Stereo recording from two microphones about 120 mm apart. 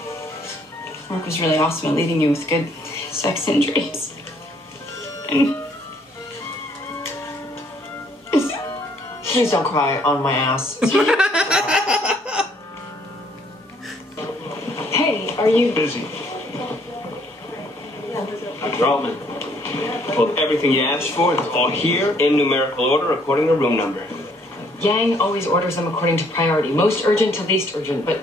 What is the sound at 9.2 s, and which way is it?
Speech, 20° left (ahead or behind).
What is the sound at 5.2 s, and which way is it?
Music, 20° left (ahead or behind).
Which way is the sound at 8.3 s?
20° left (ahead or behind).